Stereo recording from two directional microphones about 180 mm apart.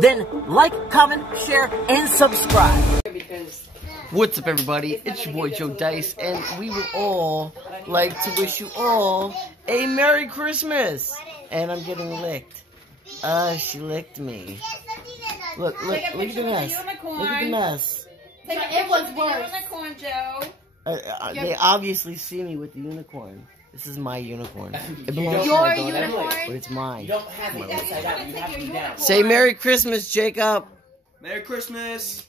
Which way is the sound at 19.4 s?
5° right (ahead or behind).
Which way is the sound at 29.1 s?
Centre (ahead or behind).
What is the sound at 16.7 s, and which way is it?
Speech, 10° right (ahead or behind).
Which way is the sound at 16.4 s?
30° right (ahead or behind).